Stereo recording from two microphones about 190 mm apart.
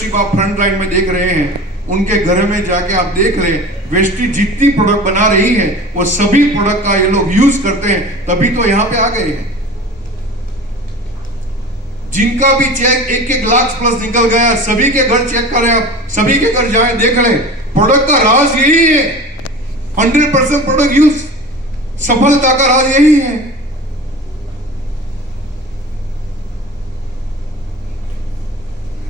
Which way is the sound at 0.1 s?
40° right (ahead or behind).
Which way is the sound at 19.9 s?
40° right (ahead or behind).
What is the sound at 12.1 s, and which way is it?
A man's voice, 45° right (ahead or behind).